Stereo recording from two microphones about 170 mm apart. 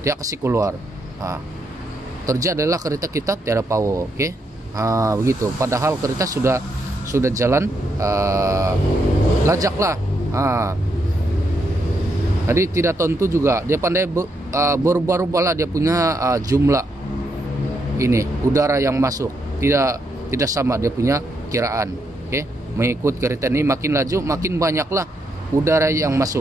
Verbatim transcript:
dia kasih keluar. Nah, terjadilah kereta kita tiada power. Oke, okay? Nah, begitu. Padahal kereta sudah sudah jalan uh, lajak lah. Nah, jadi tidak tentu juga. Dia pandai be, uh, berubah-ubah lah dia punya uh, jumlah ini udara yang masuk. Tidak tidak sama dia punya kiraan. Oke, okay? Mengikut kereta ini makin laju makin banyaklah udara yang masuk.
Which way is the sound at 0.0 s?
20° right (ahead or behind).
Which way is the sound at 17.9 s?
15° right (ahead or behind).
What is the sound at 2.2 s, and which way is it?
Speech, 20° right (ahead or behind).